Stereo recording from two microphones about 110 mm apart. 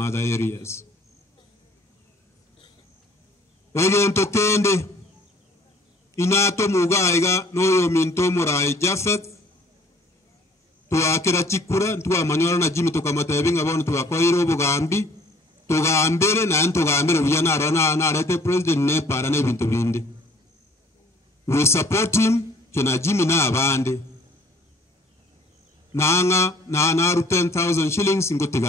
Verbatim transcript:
other areas. Again to tende inato mugaiga no minto morai Jafet to akira chikura to amanyora na jimi to kamata ebinga bonu to akoiro bugambi to gambere na to gambere uyana rana na rete president ne para ne bintu bindi. We support him kena jimi na abande nanga na na ten thousand shillings ingotiga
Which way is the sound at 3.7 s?
25° left (ahead or behind).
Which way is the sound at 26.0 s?
25° left (ahead or behind).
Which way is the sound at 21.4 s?
25° left (ahead or behind).